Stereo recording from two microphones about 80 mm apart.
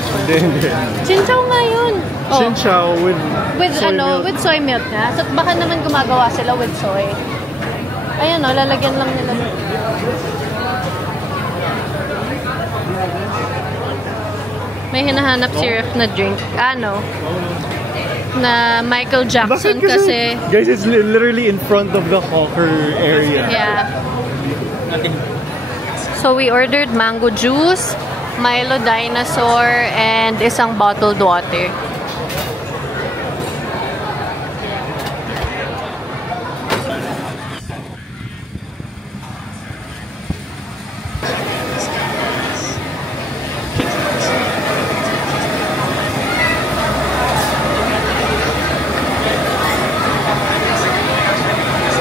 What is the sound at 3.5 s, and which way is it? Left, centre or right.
Speech, centre.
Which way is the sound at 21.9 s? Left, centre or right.
Right.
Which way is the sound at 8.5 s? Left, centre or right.
Right.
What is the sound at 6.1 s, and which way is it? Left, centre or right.
Speech, centre.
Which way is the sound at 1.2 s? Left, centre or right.
Centre.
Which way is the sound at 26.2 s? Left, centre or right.
Centre.